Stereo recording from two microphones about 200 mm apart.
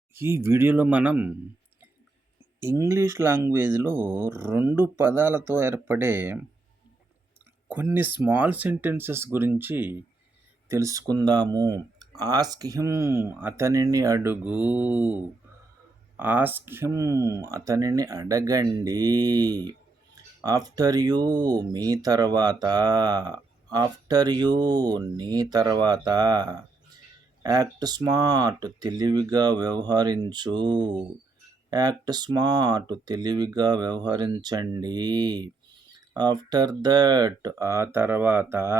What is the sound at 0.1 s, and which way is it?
Speech, 10° right (ahead or behind).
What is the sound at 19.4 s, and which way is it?
Speech, 20° right (ahead or behind).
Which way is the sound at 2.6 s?
10° right (ahead or behind).